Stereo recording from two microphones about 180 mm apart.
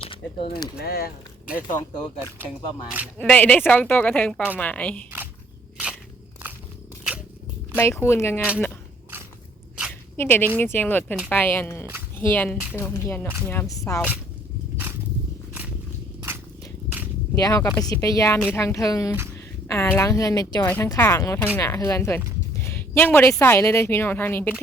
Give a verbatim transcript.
ได้ตัวหนึ่งแล้วได้สองตัวกับถึงเป้าหมายได้ได้สองตัวกับถึงเป้าหมายใบคูณกับงามเนาะนี่แต่ได้ยินเสียงรถเพิ่นไปอันเฮียนไปโรงเรียนเนาะยามเช้าเดี๋ยวเราก็ไปสิไปยามอยู่ทางเทิงอ่าล้างเฮือนแม่จอยทั้งข้างเนาะทางหน้าเฮือนเพิ่นยังบ่ได้ใส่เลยเด้อพี่น้องทางนี้เป็น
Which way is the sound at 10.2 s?
10° left (ahead or behind).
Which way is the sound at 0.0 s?
30° left (ahead or behind).